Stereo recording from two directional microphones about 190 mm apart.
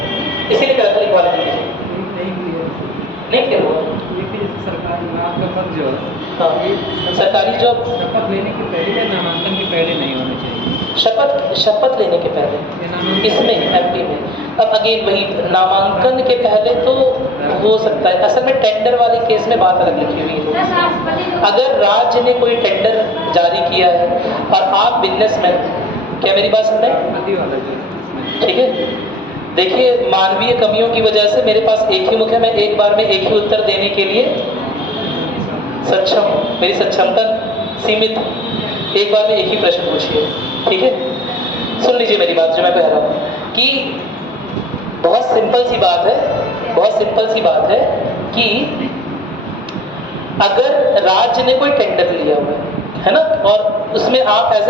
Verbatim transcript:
इसीलिए कैथोलिक वाले नहीं नहीं क्लियर हुआ। सरकारी फर्ज जो हाँ सरकारी जॉब शपथ लेने के पहले या नामांकन के पहले नहीं होना चाहिए। शपथ शपथ लेने के पहले इसमें एमपी में। अब अगेन वही नामांकन के पहले तो हो सकता है। असल में टेंडर वाले केस में बात अलग लिखी हुई है। अगर राज्य ने कोई टेंडर जारी किया है और आप बिजनेसमैन, क्या मेरी बात सुन रहे हैं? ठीक है, देखिए मानवीय कमियों की वजह से मेरे पास एक ही मुख है, मैं एक बार में एक ही उत्तर देने के लिए सक्षम हूँ, मेरी सक्षमता सीमित, एक बार में एक ही प्रश्न पूछिए। ठीक है, सुन लीजिए मेरी बात जो मैं कह रहा हूँ कि बहुत सिंपल सी बात है, बहुत सिंपल सी बात है कि अगर राज्य ने कोई टेंडर लिया हुआ है, है ना, और उसमें आप ऐसे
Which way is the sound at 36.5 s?
25° right (ahead or behind).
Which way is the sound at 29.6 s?
25° right (ahead or behind).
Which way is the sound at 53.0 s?
25° right (ahead or behind).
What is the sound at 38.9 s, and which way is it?
A man's voice, 25° right (ahead or behind).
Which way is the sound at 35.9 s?
25° right (ahead or behind).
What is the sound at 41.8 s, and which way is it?
A man's voice, 20° right (ahead or behind).